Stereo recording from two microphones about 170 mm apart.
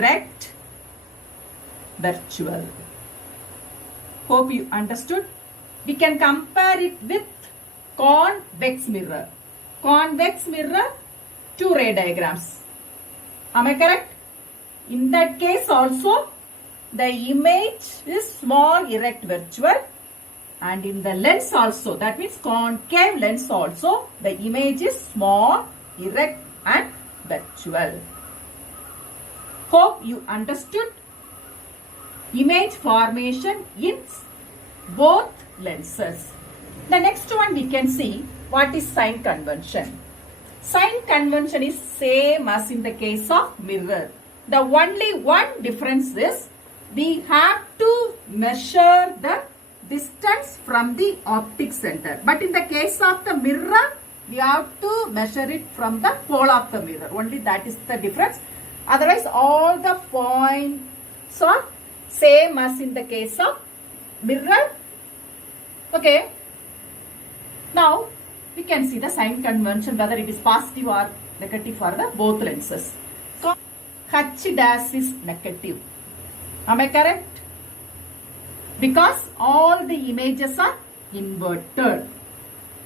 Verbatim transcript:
direct, virtual. Hope you understood. We can compare it with convex mirror. Convex mirror, two ray diagrams. Am I correct? In that case also, the image is small, erect, virtual. And in the lens also, that means concave lens also, the image is small, erect and virtual. Hope you understood image formation in both lenses. The next one we can see what is sign convention. Sign convention is same as in the case of mirror. The only one difference is we have to measure the distance from the optic center. But in the case of the mirror, we have to measure it from the pole of the mirror. Only that is the difference. Otherwise, all the points are same as in the case of mirror. Okay. Now, we can see the sign convention, whether it is positive or negative for the both lenses. So, H dash is negative. Am I correct? Because all the images are inverted.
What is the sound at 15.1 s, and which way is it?
A woman's voice, 35° left (ahead or behind).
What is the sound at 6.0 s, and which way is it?
A woman's voice, 40° left (ahead or behind).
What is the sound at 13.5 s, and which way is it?
A woman's voice, 35° left (ahead or behind).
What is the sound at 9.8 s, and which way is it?
A woman's voice, 40° left (ahead or behind).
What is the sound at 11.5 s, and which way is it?
A woman's voice, 40° left (ahead or behind).